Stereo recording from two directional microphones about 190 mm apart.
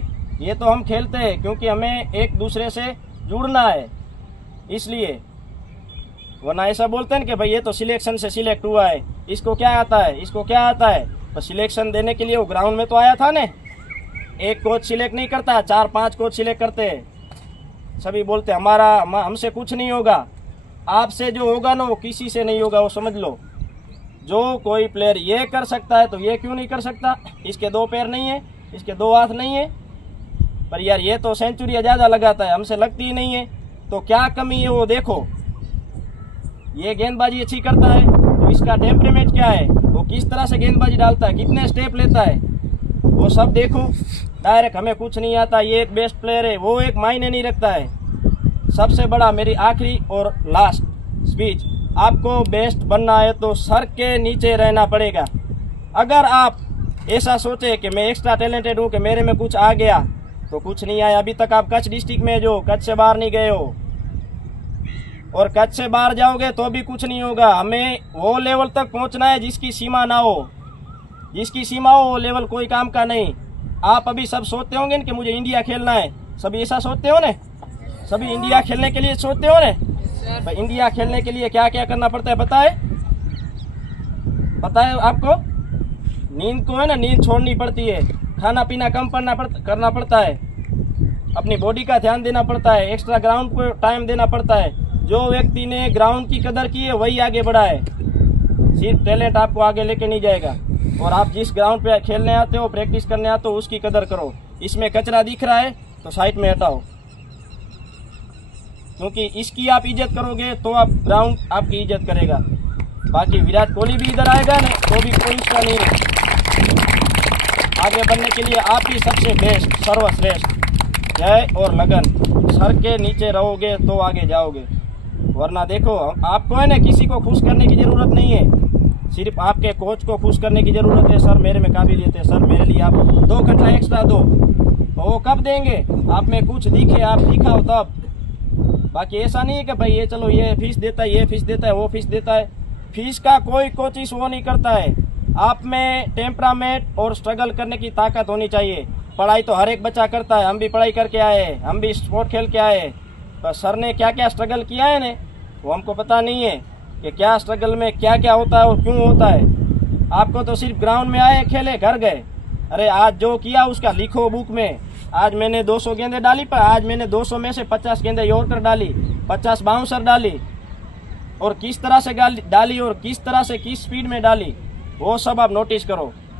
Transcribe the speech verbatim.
ये तो हम खेलते हैं क्योंकि हमें एक दूसरे से जुड़ना है, इसलिए। वरना ऐसा बोलते हैं कि भाई ये तो सिलेक्शन से सिलेक्ट हुआ है, इसको क्या आता है, इसको क्या आता है। तो सिलेक्शन देने के लिए वो ग्राउंड में तो आया था ने। एक कोच सिलेक्ट नहीं करता, चार पांच कोच सिलेक्ट करते हैं। सभी बोलते हमारा हमसे कुछ नहीं होगा। आपसे जो होगा ना वो किसी से नहीं होगा, वो समझ लो। जो कोई प्लेयर ये कर सकता है तो ये क्यों नहीं कर सकता। इसके दो पैर नहीं है, इसके दो हाथ नहीं है, पर यार ये तो सेंचुरी ज्यादा लगाता है, हमसे लगती ही नहीं है। तो क्या कमी है वो देखो। ये गेंदबाजी अच्छी करता है तो इसका टेम्परेमेंट क्या है, वो किस तरह से गेंदबाजी डालता है, कितने स्टेप लेता है, वो सब देखो। डायरेक्ट हमें कुछ नहीं आता, ये एक बेस्ट प्लेयर है, वो एक मायने नहीं रखता है। सबसे बड़ा मेरी आखिरी और लास्ट स्पीच, आपको बेस्ट बनना है तो सर के नीचे रहना पड़ेगा। अगर आप ऐसा सोचे कि मैं एक्स्ट्रा टैलेंटेड हूँ, कि मेरे में कुछ आ गया, तो कुछ नहीं आया। अभी तक आप कच्छ डिस्ट्रिक्ट में जो कच्छ से बाहर नहीं गए हो, और कच्छ से बाहर जाओगे तो भी कुछ नहीं होगा। हमें वो लेवल तक पहुंचना है जिसकी सीमा ना हो, जिसकी सीमा हो वो लेवल कोई काम का नहीं। आप अभी सब सोचते होंगे कि मुझे इंडिया खेलना है, सभी ऐसा सोचते हो ने, सभी इंडिया खेलने के लिए सोचते हो ने। तो इंडिया खेलने के लिए क्या क्या करना पड़ता है पता है, पता है आपको। नींद को है ना, नींद छोड़नी पड़ती है, खाना पीना कम करना पड़ता करना पड़ता है, अपनी बॉडी का ध्यान देना पड़ता है, एक्स्ट्रा ग्राउंड को टाइम देना पड़ता है। जो व्यक्ति ने ग्राउंड की कदर की है वही आगे बढ़ा है। सिर्फ टैलेंट आपको आगे लेके नहीं जाएगा। और आप जिस ग्राउंड पे खेलने आते हो, प्रैक्टिस करने आते हो, उसकी कदर करो। इसमें कचरा दिख रहा है तो साइड में हटाओ, क्योंकि इसकी आप इज्जत करोगे तो आप ग्राउंड आपकी इज्जत करेगा। बाकी विराट कोहली भी इधर आएगा ना तो भी कोई उसका नहीं है। आगे बढ़ने के लिए आप ही सबसे बेस्ट, सर्वश्रेष्ठ। जय और लगन, सर के नीचे रहोगे तो आगे जाओगे। वरना देखो, आपको है ना किसी को खुश करने की जरूरत नहीं है, सिर्फ आपके कोच को खुश करने की जरूरत है। सर मेरे में काबिलियत है, सर मेरे लिए आप दो घंटा एक्स्ट्रा दो, तो वो कब देंगे, आप में कुछ दिखे, आप दिखाओ तब। बाकी ऐसा नहीं है कि भाई ये चलो ये फीस देता है, ये फीस देता है, वो फीस देता है। फीस का कोई कोचिस वो नहीं करता है। आप में टेम्परामेंट और स्ट्रगल करने की ताकत होनी चाहिए। पढ़ाई तो हर एक बच्चा करता है, हम भी पढ़ाई करके आए, हम भी स्पोर्ट खेल के आए, पर सर ने क्या क्या स्ट्रगल किया है ने वो हमको पता नहीं है कि क्या स्ट्रगल में क्या क्या होता है और क्यों होता है। आपको तो सिर्फ ग्राउंड में आए, खेले, घर गए। अरे आज जो किया उसका लिखो बुक में। आज मैंने दो सौ गेंदें डाली, पर आज मैंने दो सौ में से पचास गेंदें यॉर्कर डाली, पचास बाउंसर डाली, और किस तरह से डाली और किस तरह से किस स्पीड में डाली, वो सब आप नोटिस करो।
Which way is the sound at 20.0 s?
5° right (ahead or behind).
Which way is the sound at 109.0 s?
10° right (ahead or behind).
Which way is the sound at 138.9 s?
Centre (ahead or behind).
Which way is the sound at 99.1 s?
Centre (ahead or behind).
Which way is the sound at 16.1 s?
20° left (ahead or behind).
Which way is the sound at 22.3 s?
5° right (ahead or behind).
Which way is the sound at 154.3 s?
5° right (ahead or behind).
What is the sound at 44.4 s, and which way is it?
Speech, 5° right (ahead or behind).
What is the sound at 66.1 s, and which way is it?
Speech, centre (ahead or behind).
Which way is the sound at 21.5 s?
5° right (ahead or behind).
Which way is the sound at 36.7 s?
5° right (ahead or behind).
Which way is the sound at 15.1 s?
5° right (ahead or behind).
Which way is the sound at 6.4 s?
5° right (ahead or behind).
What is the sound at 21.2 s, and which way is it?
Speech, 20° left (ahead or behind).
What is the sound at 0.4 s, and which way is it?
Speech, 5° right (ahead or behind).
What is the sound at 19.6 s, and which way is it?
Speech, 20° left (ahead or behind).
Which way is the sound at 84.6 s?
Centre (ahead or behind).